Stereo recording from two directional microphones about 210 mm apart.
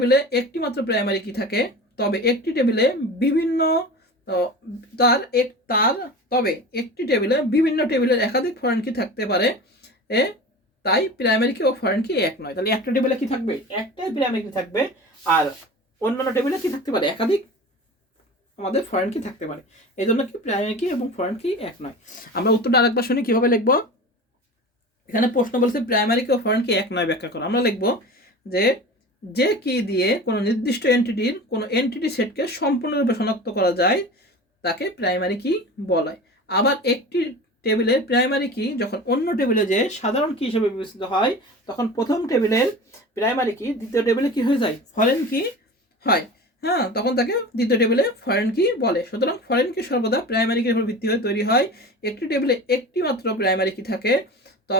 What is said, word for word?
টেবিলে একটি মাত্র প্রাইমারি কি থাকে, তবে একটি টেবিলে বিভিন্ন তার এক তার তবে একটি টেবিলে বিভিন্ন টেবিলের একাধিক ফরেন কি থাকতে পারে, এ তাই প্রাইমারি কি ও ফরেন কি এক নয়। তাহলে একটা টেবিলে কি থাকবে, একটাই প্রাইমারি কি থাকবে, আর অন্যান্য টেবিলে কি থাকতে পারে, একাধিক আমাদের ফরেন কি থাকতে পারে। এই জন্য কি প্রাইমারি কি এবং ফরেন কি এক নয়। আমরা উত্তরটা আরেকবার শুনি কিভাবে লিখবো। এখানে প্রশ্ন বলছে প্রাইমারি কি ও ফরেন কি এক নয় ব্যাখ্যা করো। আমরা লিখবো যে যে কি দিয়ে কোনো নির্দিষ্ট এন্টিটির কোনো এন্টিটি সেটকে সম্পূর্ণরূপে শনাক্ত করা যায় তাকে প্রাইমারি কি বলা হয়। আবার একটি টেবিলের প্রাইমারি কি যখন অন্য টেবিলে যে সাধারণ কি হিসেবে বিবেচিত হয়, তখন প্রথম টেবিলের প্রাইমারি কি দ্বিতীয় টেবিলে কি হয়ে যায়, ফরেন কি হয়। হ্যাঁ, তখন তাকে দ্বিতীয় টেবিলে ফরেন কি বলে। সুতরাং ফরেন কি সর্বদা প্রাইমারি কির উপর ভিত্তি হয়ে তৈরি হয়। একটি টেবিলে একটি মাত্র প্রাইমারি কি থাকে,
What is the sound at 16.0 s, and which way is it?
Speech, 10° left (ahead or behind).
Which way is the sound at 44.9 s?
40° left (ahead or behind).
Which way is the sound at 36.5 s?
50° left (ahead or behind).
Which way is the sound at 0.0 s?
50° left (ahead or behind).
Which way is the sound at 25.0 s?
40° left (ahead or behind).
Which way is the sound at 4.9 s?
50° left (ahead or behind).